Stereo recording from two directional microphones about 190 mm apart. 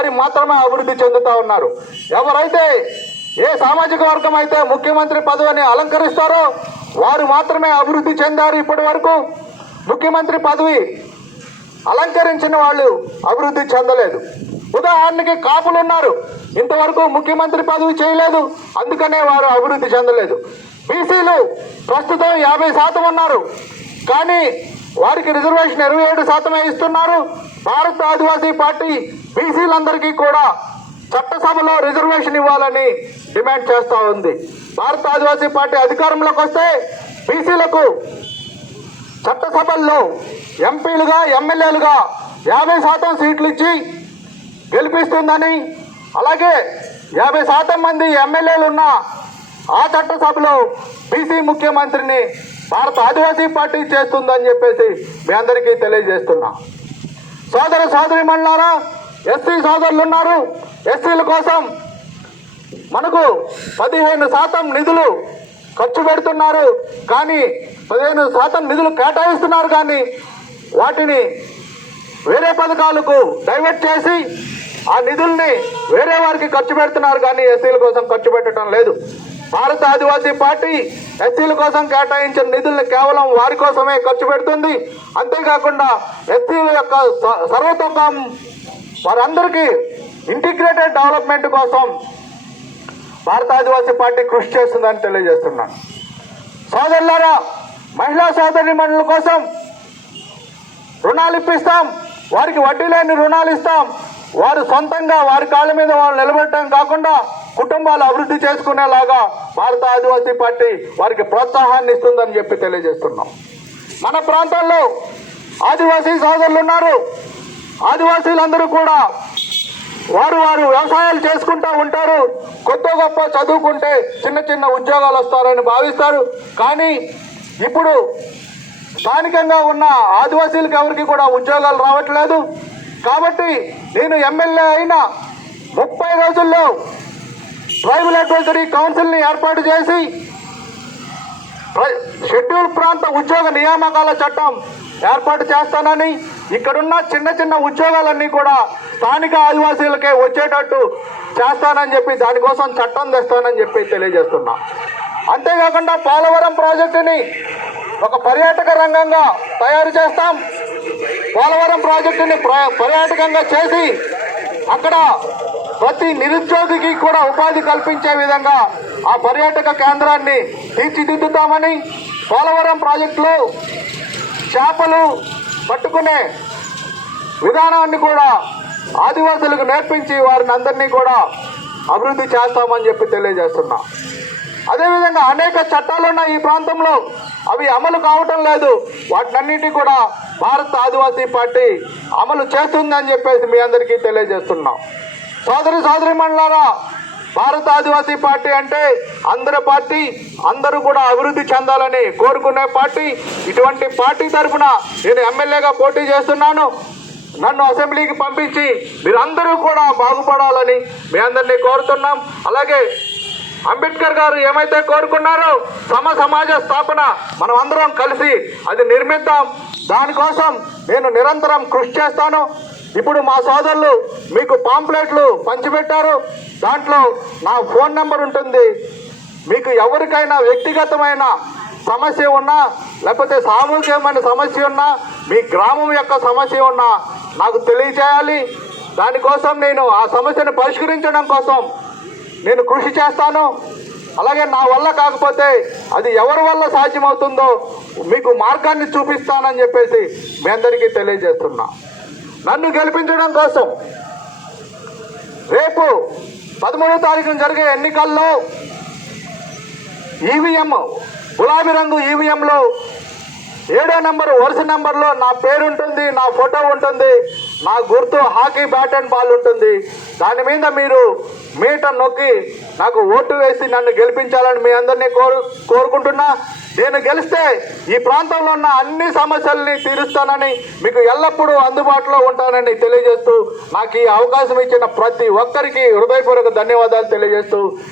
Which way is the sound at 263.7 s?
20° left (ahead or behind).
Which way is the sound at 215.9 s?
5° right (ahead or behind).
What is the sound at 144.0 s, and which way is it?
A man's voice, 15° left (ahead or behind).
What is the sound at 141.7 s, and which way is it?
A man's voice, 20° left (ahead or behind).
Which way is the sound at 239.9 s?
20° left (ahead or behind).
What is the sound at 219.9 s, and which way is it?
A man's voice, 15° left (ahead or behind).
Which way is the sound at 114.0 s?
25° left (ahead or behind).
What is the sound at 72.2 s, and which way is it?
A man's voice, 20° left (ahead or behind).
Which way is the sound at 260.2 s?
15° left (ahead or behind).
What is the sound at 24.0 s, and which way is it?
A man's voice, 25° left (ahead or behind).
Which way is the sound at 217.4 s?
15° left (ahead or behind).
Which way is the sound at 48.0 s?
20° left (ahead or behind).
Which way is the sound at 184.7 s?
15° left (ahead or behind).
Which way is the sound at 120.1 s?
15° left (ahead or behind).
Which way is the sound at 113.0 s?
10° left (ahead or behind).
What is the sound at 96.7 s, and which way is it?
A man's voice, 15° left (ahead or behind).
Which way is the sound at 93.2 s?
15° left (ahead or behind).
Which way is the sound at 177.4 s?
20° left (ahead or behind).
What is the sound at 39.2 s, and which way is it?
A man's voice, 20° left (ahead or behind).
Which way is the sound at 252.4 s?
20° left (ahead or behind).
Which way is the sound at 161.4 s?
25° left (ahead or behind).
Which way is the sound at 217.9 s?
Centre (ahead or behind).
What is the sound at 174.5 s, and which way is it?
A man's voice, 20° left (ahead or behind).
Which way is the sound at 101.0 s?
15° left (ahead or behind).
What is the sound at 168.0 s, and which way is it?
A man's voice, 20° left (ahead or behind).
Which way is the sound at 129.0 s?
20° left (ahead or behind).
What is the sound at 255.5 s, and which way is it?
A man's voice, 20° left (ahead or behind).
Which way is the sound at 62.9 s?
20° left (ahead or behind).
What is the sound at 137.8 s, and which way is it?
A man's voice, 15° left (ahead or behind).